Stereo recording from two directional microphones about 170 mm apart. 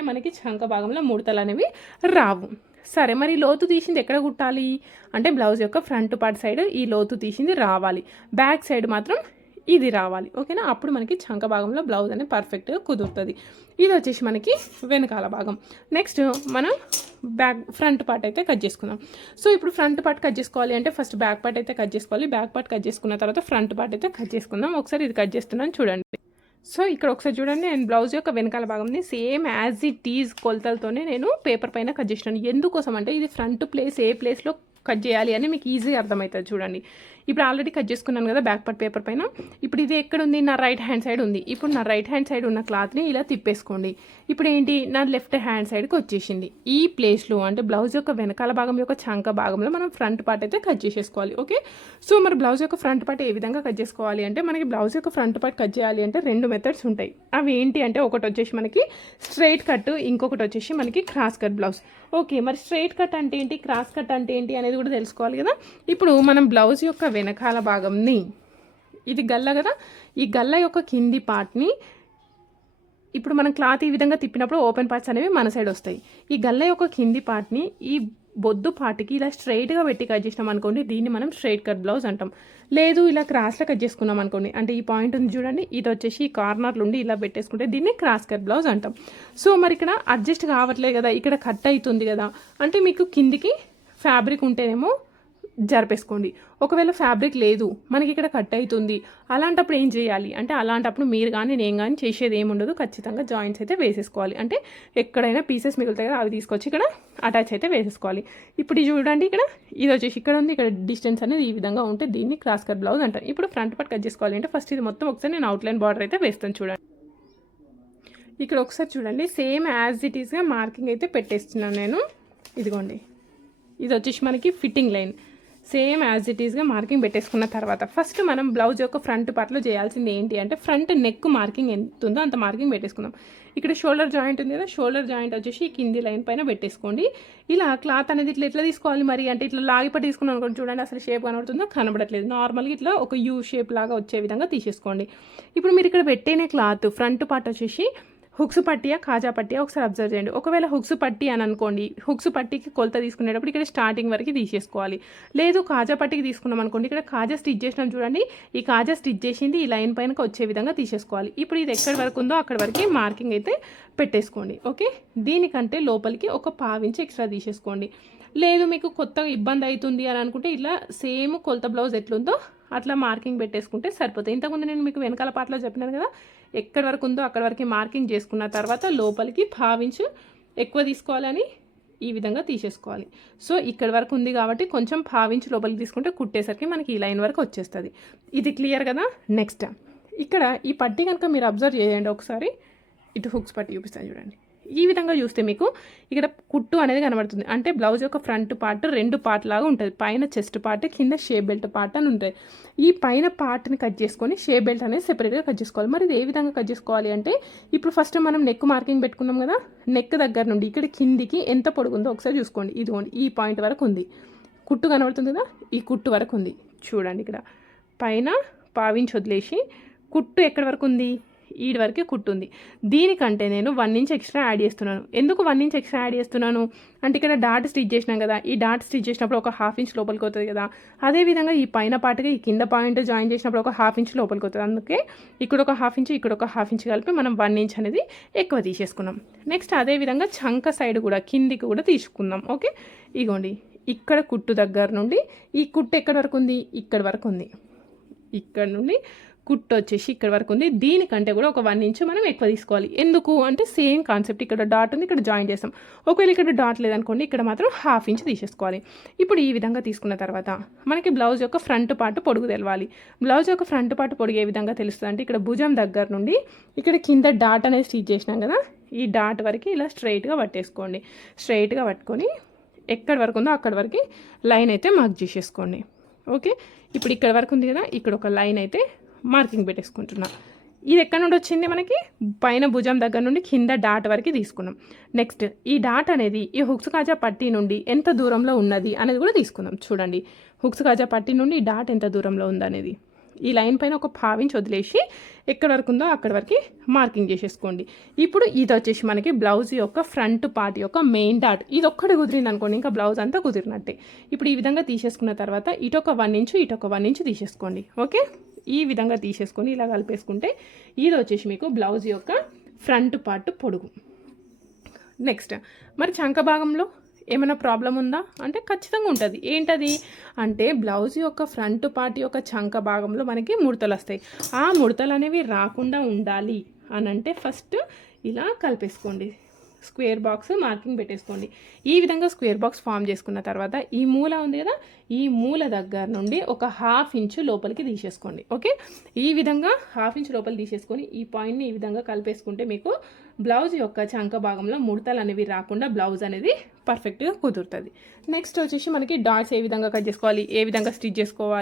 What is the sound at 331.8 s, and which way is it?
Speech, 50° right (ahead or behind).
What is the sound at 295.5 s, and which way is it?
A woman's voice, 30° right (ahead or behind).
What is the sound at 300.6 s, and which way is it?
Speech, 15° left (ahead or behind).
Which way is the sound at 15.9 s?
10° right (ahead or behind).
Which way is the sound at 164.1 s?
25° right (ahead or behind).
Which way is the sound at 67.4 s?
15° right (ahead or behind).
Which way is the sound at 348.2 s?
20° left (ahead or behind).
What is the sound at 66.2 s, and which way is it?
Speech, 70° left (ahead or behind).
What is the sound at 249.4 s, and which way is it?
Speech, 65° right (ahead or behind).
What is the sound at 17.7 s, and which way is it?
Speech, 30° right (ahead or behind).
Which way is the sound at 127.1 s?
Centre (ahead or behind).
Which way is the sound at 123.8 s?
30° right (ahead or behind).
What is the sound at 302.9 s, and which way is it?
A woman's voice, centre (ahead or behind).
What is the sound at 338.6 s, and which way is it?
Speech, 5° right (ahead or behind).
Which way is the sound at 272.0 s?
20° right (ahead or behind).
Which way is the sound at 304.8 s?
25° right (ahead or behind).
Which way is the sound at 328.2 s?
50° right (ahead or behind).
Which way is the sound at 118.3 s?
20° right (ahead or behind).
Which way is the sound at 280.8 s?
10° left (ahead or behind).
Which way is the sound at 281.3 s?
5° right (ahead or behind).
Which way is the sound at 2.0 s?
Centre (ahead or behind).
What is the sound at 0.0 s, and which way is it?
A woman's voice, 40° right (ahead or behind).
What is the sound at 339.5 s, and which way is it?
Speech, 65° right (ahead or behind).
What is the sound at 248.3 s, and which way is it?
Speech, 65° right (ahead or behind).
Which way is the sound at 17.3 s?
10° right (ahead or behind).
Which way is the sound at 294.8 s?
10° right (ahead or behind).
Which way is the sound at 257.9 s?
5° right (ahead or behind).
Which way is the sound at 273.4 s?
15° left (ahead or behind).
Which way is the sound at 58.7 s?
20° left (ahead or behind).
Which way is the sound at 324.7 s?
35° right (ahead or behind).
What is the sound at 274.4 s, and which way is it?
Speech, 40° left (ahead or behind).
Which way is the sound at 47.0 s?
35° right (ahead or behind).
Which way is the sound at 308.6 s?
30° right (ahead or behind).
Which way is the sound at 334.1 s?
30° right (ahead or behind).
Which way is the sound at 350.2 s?
Centre (ahead or behind).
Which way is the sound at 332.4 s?
15° right (ahead or behind).